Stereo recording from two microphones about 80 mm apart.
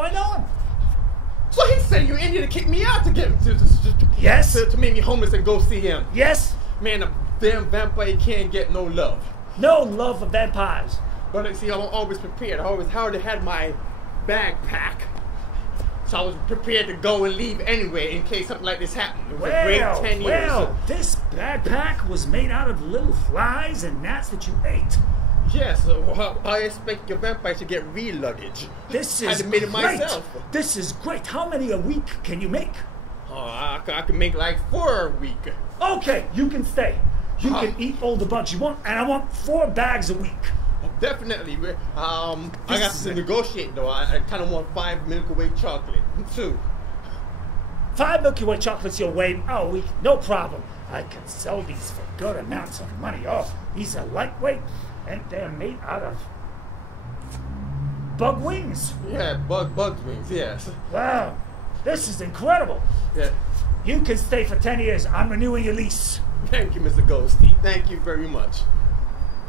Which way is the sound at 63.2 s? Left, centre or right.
Centre.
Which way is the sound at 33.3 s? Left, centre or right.
Centre.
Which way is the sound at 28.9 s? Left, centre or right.
Centre.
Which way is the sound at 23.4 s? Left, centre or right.
Centre.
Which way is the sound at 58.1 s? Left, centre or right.
Centre.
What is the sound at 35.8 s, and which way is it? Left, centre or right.
A man's voice, centre.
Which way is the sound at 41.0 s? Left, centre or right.
Centre.